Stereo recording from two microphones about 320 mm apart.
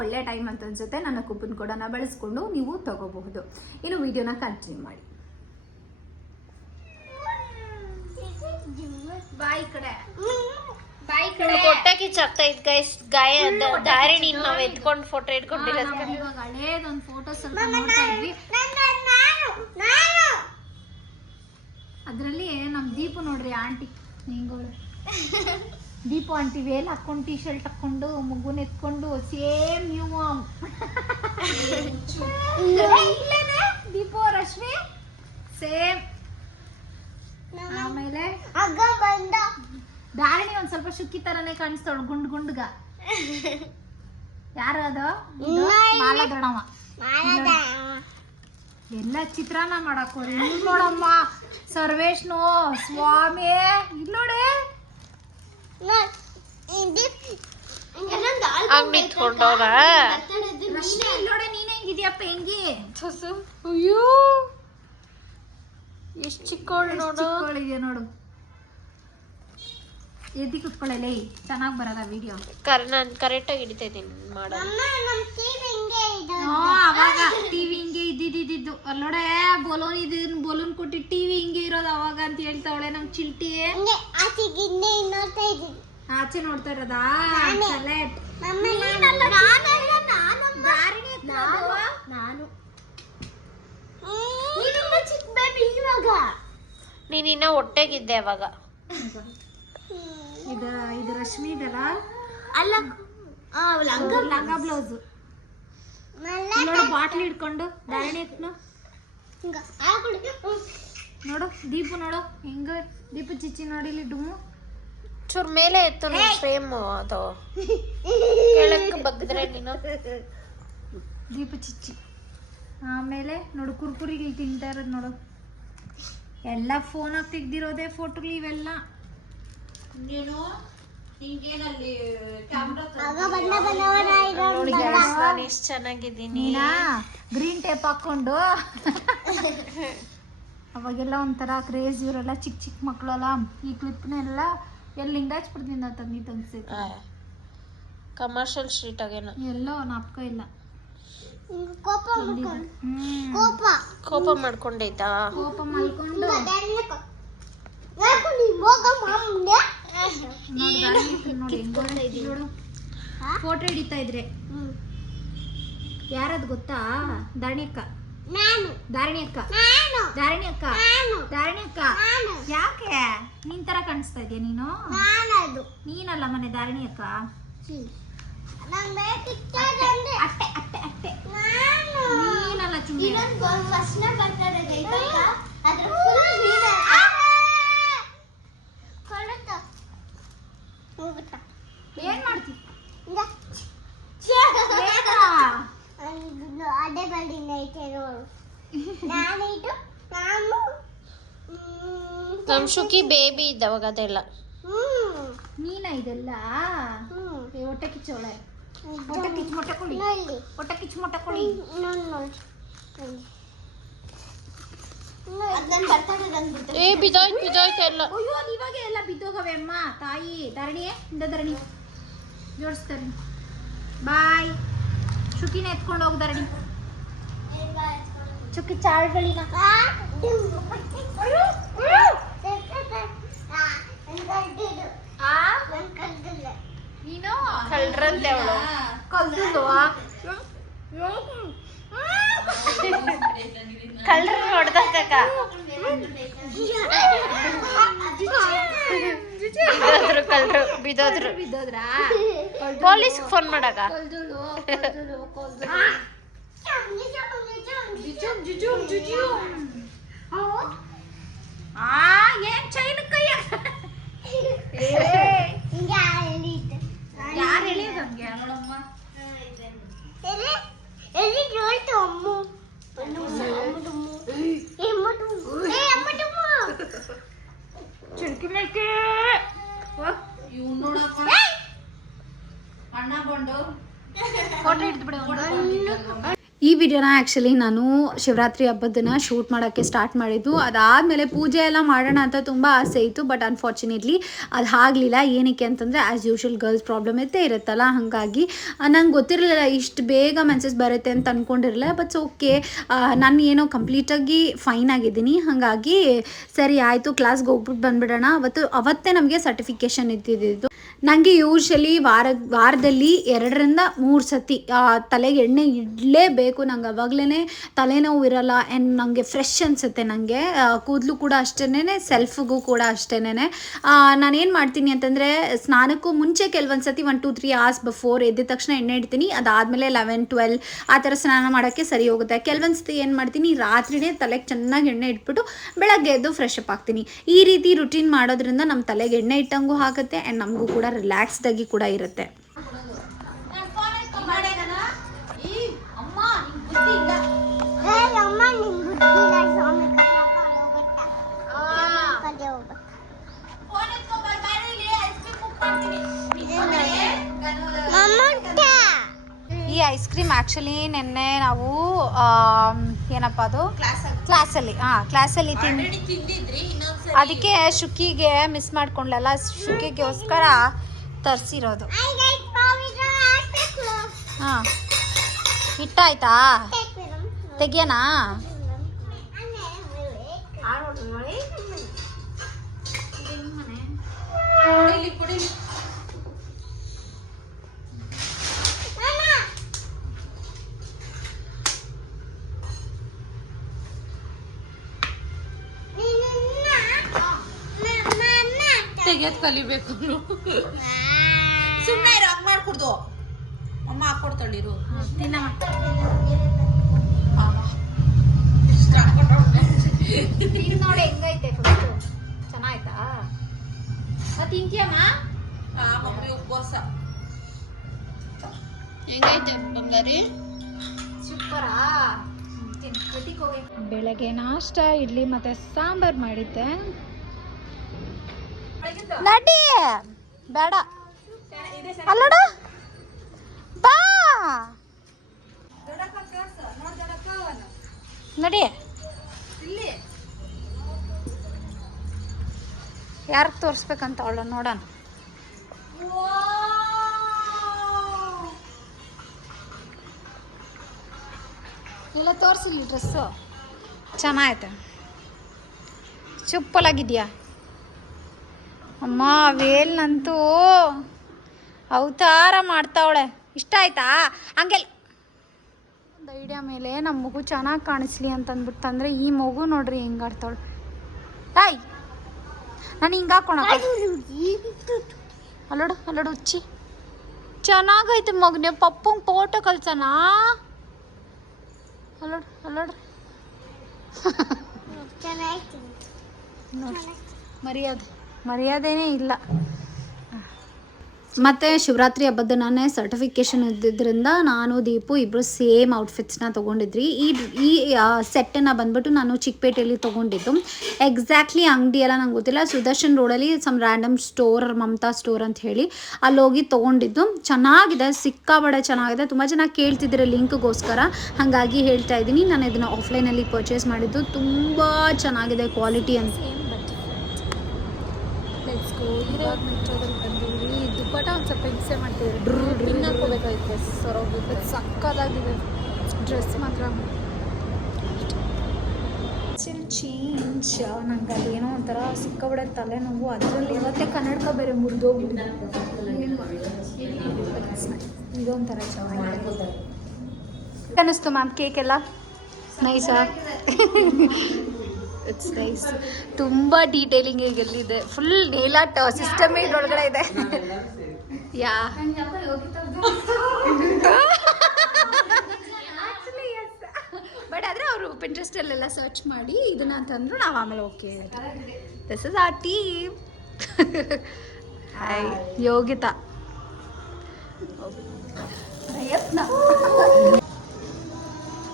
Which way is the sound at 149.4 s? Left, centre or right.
Centre.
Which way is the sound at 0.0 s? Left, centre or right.
Centre.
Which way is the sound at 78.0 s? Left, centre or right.
Centre.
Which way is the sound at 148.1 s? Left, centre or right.
Centre.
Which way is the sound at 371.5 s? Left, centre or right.
Right.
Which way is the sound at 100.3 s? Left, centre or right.
Centre.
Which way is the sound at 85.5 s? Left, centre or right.
Centre.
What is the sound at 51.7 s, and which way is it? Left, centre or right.
A child's voice, centre.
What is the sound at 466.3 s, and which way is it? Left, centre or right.
A woman's voice, centre.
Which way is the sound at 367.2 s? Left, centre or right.
Centre.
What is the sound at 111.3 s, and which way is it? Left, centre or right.
A woman's voice, centre.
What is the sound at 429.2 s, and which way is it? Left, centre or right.
A child's voice, centre.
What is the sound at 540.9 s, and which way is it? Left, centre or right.
A woman's voice, centre.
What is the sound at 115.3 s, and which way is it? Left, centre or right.
A child's voice, centre.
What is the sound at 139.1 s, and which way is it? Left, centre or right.
Laughter, centre.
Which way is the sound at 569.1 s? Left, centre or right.
Centre.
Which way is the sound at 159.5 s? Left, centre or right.
Centre.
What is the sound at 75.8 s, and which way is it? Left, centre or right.
Child singing, centre.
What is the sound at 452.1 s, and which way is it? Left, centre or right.
A woman's voice, centre.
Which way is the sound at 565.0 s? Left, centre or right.
Centre.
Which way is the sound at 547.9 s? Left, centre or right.
Centre.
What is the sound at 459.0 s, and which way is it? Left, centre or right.
A woman's voice, centre.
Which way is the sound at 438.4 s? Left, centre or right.
Centre.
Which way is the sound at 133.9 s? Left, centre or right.
Centre.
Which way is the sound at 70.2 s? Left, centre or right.
Centre.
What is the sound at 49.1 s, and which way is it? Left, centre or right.
Speech, centre.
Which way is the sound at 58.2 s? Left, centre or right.
Centre.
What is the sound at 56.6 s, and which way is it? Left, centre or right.
Babbling, right.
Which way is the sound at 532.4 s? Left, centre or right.
Centre.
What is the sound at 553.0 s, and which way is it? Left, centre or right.
A woman's voice, centre.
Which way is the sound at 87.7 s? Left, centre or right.
Centre.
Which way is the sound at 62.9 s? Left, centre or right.
Centre.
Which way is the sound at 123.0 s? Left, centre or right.
Centre.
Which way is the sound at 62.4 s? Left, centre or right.
Centre.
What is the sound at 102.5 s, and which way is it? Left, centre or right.
A woman's voice, centre.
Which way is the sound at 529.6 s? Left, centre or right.
Centre.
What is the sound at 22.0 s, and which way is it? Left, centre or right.
A woman's voice, centre.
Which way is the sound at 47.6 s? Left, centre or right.
Centre.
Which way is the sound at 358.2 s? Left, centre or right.
Centre.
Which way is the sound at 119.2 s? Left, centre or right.
Centre.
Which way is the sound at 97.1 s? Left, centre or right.
Centre.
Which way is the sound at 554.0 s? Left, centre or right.
Right.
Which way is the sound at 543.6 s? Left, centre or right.
Right.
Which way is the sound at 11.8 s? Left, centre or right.
Centre.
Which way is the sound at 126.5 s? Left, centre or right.
Centre.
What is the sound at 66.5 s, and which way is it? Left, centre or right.
A child's voice, centre.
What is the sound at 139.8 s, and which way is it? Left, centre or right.
A woman's voice, centre.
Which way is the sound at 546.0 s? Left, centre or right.
Centre.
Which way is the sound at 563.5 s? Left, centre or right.
Centre.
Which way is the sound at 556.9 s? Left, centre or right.
Centre.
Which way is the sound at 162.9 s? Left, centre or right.
Centre.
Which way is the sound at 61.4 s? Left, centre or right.
Centre.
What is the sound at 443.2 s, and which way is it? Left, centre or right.
A woman's voice, centre.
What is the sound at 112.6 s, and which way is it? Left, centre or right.
A child's voice, centre.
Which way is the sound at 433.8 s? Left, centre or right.
Centre.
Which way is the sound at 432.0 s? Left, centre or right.
Centre.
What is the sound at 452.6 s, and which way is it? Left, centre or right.
Music, centre.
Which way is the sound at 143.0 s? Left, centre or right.
Centre.